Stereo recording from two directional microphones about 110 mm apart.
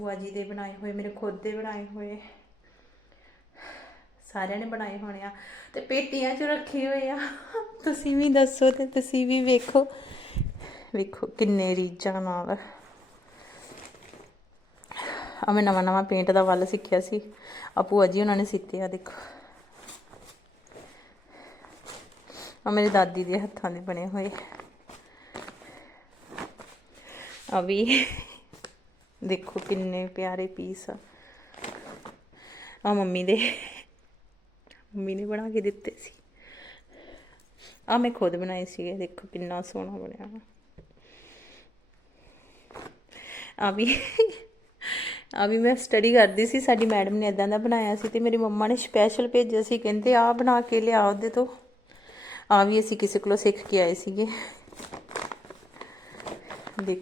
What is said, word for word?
ਭੂਆ ਜੀ ਦੇ ਬਣਾਏ ਹੋਏ, ਮੇਰੇ ਖੁਦ ਦੇ ਬਣਾਏ ਹੋਏ, ਸਾਰਿਆਂ ਨੇ ਬਣਾਏ ਹੋਣੇ ਆ ਤੇ ਪੇਟੀਆਂ 'ਚ ਰੱਖੇ ਹੋਏ ਆ। ਤੁਸੀਂ ਵੀ ਦੱਸੋ ਤੇ ਤੁਸੀਂ ਵੀ ਵੇਖੋ ਵੇਖੋ ਕਿੰਨੇ ਰੀਝਾਂ ਨਾਲ। ਆ ਮੈਂ ਨਵਾਂ ਨਵਾਂ ਪੇਂਟ ਦਾ ਵੱਲ ਸਿੱਖਿਆ ਸੀ, ਆ ਭੂਆ ਜੀ ਉਹਨਾਂ ਨੇ ਸੀਤੇ ਆ। ਦੇਖੋ ਆ ਮੇਰੀ ਦਾਦੀ ਦੇ ਹੱਥਾਂ ਦੇ ਬਣੇ ਹੋਏ। ਆ ਵੀ ਦੇਖੋ ਕਿੰਨੇ ਪਿਆਰੇ ਪੀਸ ਆ। ਆ ਮੰਮੀ ਦੇ ਮੰਮੀ ਨੇ ਬਣਾ ਕੇ ਦਿੱਤੇ ਸੀ। ਆ ਮੈਂ ਖੁਦ ਬਣਾਏ ਸੀਗੇ। ਦੇਖੋ ਕਿੰਨਾ ਸੋਹਣਾ ਬਣਿਆ। ਆ ਵੀ ਆ ਵੀ ਮੈਂ ਸਟੱਡੀ ਕਰਦੀ ਸੀ, ਸਾਡੀ ਮੈਡਮ ਨੇ ਇੱਦਾਂ ਦਾ ਬਣਾਇਆ ਸੀ ਤੇ ਮੇਰੀ ਮੰਮਾ ਨੇ ਸਪੈਸ਼ਲ ਭੇਜਿਆ ਸੀ, ਕਹਿੰਦੇ ਆਹ ਬਣਾ ਕੇ ਲਿਆ ਉਹਦੇ ਤੋਂ। ਆ ਵੀ ਅਸੀਂ ਕਿਸੇ ਕੋਲੋਂ ਸਿੱਖ ਕੇ ਆਏ ਸੀਗੇ। ਦੇਖ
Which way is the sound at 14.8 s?
40° left (ahead or behind).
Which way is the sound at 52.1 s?
35° left (ahead or behind).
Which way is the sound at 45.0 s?
45° left (ahead or behind).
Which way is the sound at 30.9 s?
25° left (ahead or behind).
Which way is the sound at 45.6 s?
25° left (ahead or behind).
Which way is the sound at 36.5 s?
35° left (ahead or behind).